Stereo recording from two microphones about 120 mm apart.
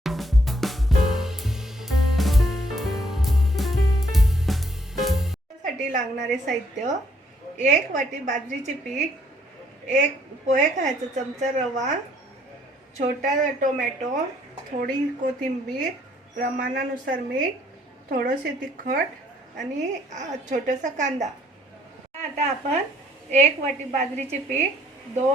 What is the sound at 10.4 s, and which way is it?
A woman's voice, 85° right.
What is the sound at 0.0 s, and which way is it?
Music, centre (ahead or behind).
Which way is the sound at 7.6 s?
90° right.